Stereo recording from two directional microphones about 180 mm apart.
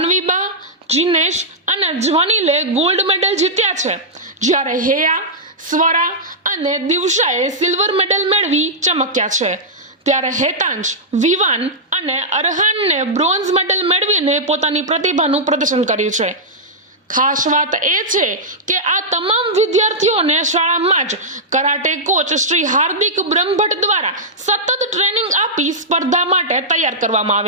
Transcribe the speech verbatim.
અન્વીબા, જીનેશ અને જ્વનીલે gold medal જીત્યા છે, જ્યારે હેયા, સ્વરા અને દિવશાએ સિલ્વર મેડલ મેળવી ચમક્યા છે. ત્યારે હેતાંશ, વિવાન અને અરહાનને બ્રોન્ઝ મેડલ મેળવીને પોતાની પ્રતિભાનું પ્રદર્શન કર્યું છે. ખાસ વાત એ છે કે આ તમામ વિદ્યાર્થીઓને શાળામાં જ કરાટે કોચ શ્રી હાર્દિક બ્રહ્મભટ્ટ દ્વારા સતત ટ્રેનિંગ આપી સ્પર્ધા માટે તૈયાર કરવામાં આવ્યા.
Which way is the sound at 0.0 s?
45° right (ahead or behind).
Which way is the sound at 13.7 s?
40° right (ahead or behind).